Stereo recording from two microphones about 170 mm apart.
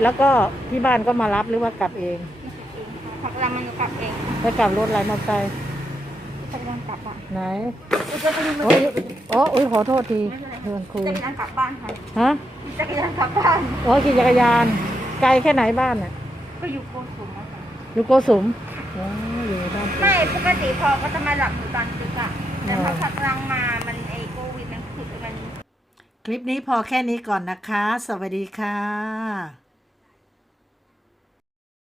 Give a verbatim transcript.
แล้วก็ที่บ้านก็มารับหรือว่ากลับเองขับรถมันกลับเองไปกลับรถอะไรมอเตอร์ไซค์ไปเดินกลับอ่ะไหนโอ้ยอ๋อขอโทษทีเดินคุยจักรยานกลับบ้านค่ะฮะจักรยานกลับบ้านโอ้ขี่จักรยานไกลแค่ไหนบ้านเนี่ยก็อยู่โกสุมค่ะอยู่โกสุมอ๋ออยู่บ้านไม่ปกติพอก็จะมาหลับอยู่ตอนดึกอ่ะแต่พอขับรังมามันไอโควิดมันขุดมันคลิปนี้พอแค่นี้ก่อนนะคะสวัสดีค่ะ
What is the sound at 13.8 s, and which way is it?
A woman's voice, centre (ahead or behind).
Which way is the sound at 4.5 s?
5° left (ahead or behind).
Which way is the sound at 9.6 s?
15° right (ahead or behind).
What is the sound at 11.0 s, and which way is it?
Speech, 20° right (ahead or behind).